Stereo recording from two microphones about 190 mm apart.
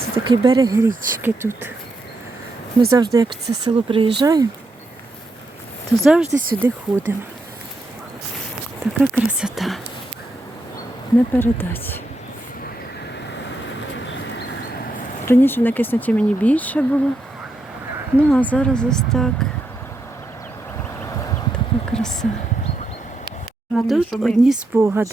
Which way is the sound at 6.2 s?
40° right (ahead or behind).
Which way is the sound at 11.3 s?
10° left (ahead or behind).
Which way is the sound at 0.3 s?
20° right (ahead or behind).